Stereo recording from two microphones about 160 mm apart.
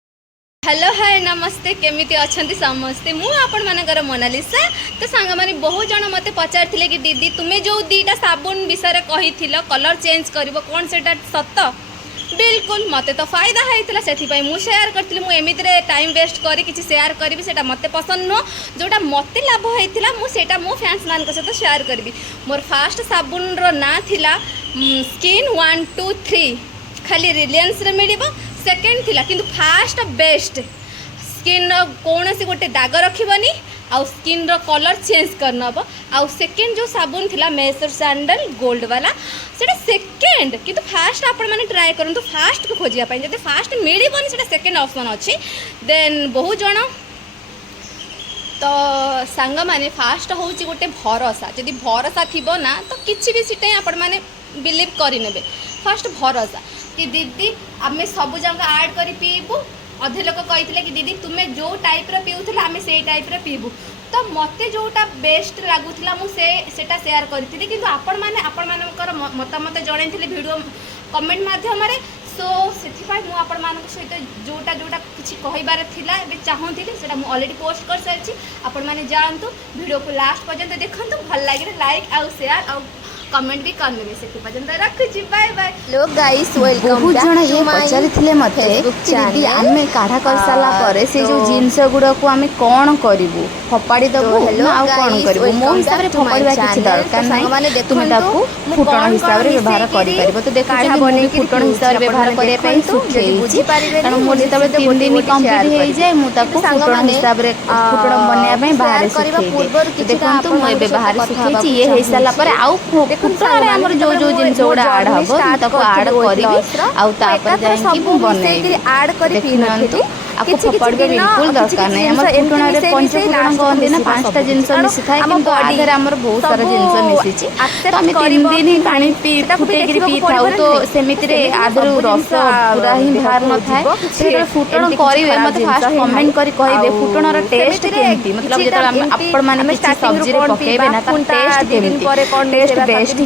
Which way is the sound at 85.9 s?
20° left (ahead or behind).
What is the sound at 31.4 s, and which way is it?
A woman's voice, 35° right (ahead or behind).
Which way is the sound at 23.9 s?
25° right (ahead or behind).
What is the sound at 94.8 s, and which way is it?
Speech, 20° left (ahead or behind).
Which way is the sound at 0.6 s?
25° right (ahead or behind).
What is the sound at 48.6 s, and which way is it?
A woman's voice, 25° right (ahead or behind).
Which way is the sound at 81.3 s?
15° right (ahead or behind).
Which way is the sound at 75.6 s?
20° right (ahead or behind).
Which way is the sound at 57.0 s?
20° right (ahead or behind).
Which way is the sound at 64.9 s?
20° right (ahead or behind).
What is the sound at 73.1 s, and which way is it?
Speech, 20° right (ahead or behind).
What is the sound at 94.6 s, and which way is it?
Speech, 10° left (ahead or behind).